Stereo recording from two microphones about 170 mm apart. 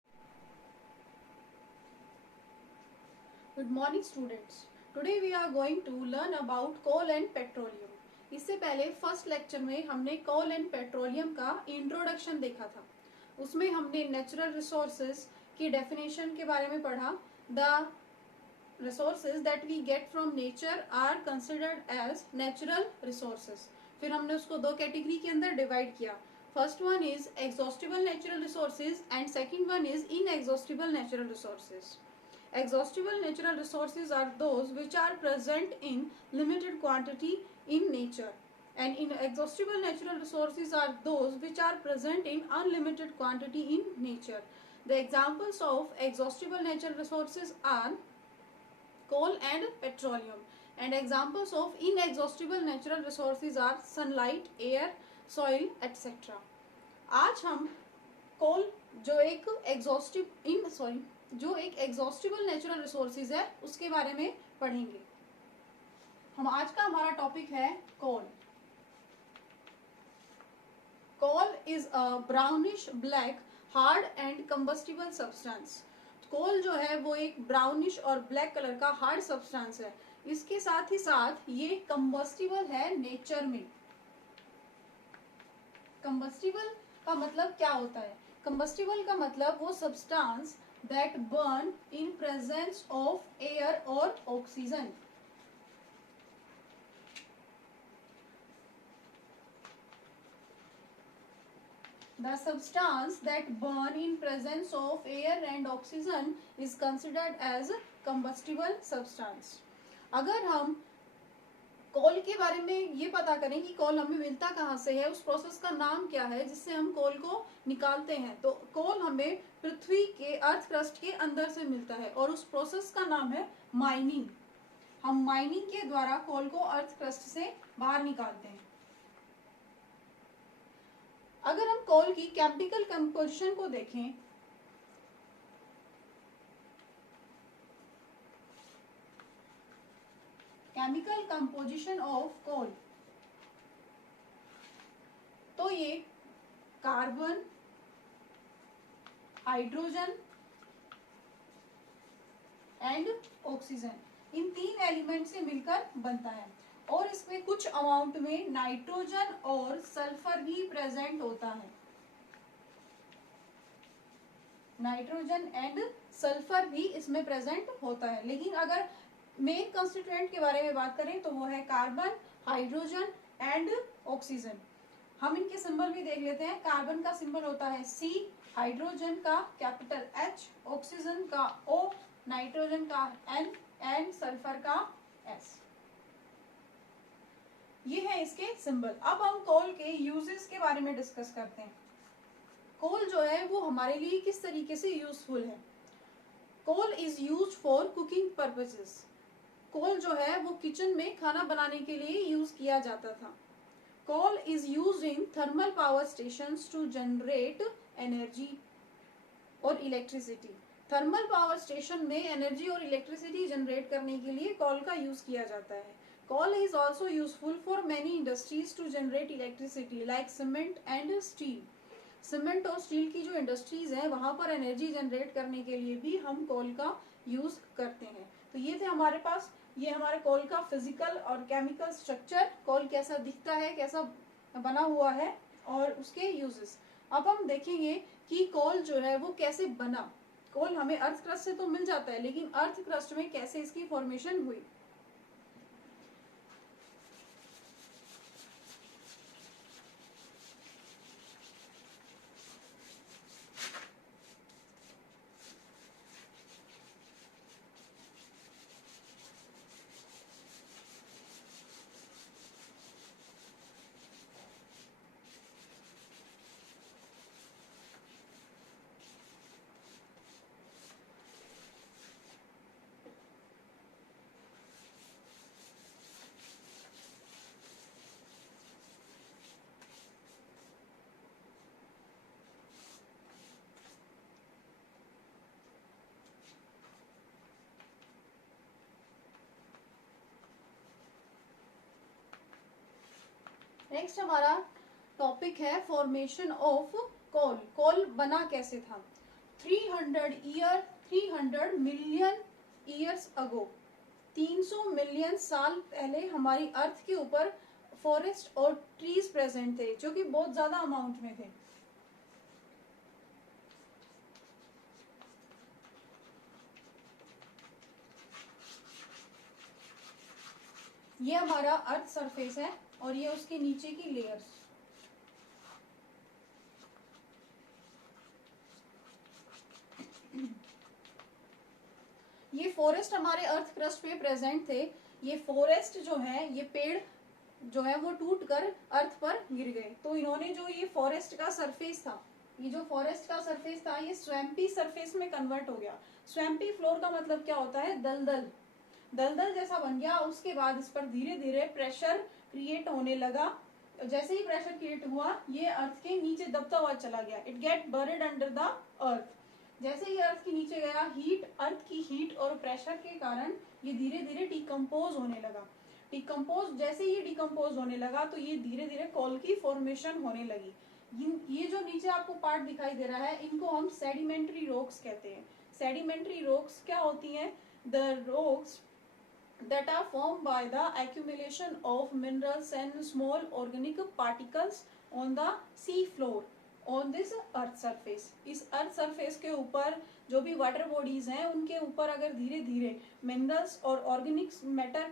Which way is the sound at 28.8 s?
30° left (ahead or behind).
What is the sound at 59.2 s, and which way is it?
A woman's voice, 25° left (ahead or behind).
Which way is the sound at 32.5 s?
30° left (ahead or behind).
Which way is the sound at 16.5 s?
30° left (ahead or behind).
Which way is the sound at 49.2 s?
30° left (ahead or behind).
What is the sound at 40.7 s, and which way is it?
A woman's voice, 25° left (ahead or behind).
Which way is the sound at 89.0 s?
30° left (ahead or behind).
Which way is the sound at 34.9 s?
30° left (ahead or behind).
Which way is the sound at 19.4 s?
30° left (ahead or behind).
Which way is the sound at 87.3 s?
25° left (ahead or behind).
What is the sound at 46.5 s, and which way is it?
A woman's voice, 30° left (ahead or behind).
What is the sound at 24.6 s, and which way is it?
A woman's voice, 25° left (ahead or behind).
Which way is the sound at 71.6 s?
25° left (ahead or behind).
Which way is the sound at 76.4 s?
30° left (ahead or behind).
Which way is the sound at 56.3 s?
30° left (ahead or behind).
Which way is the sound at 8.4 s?
25° left (ahead or behind).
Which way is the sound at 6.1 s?
25° left (ahead or behind).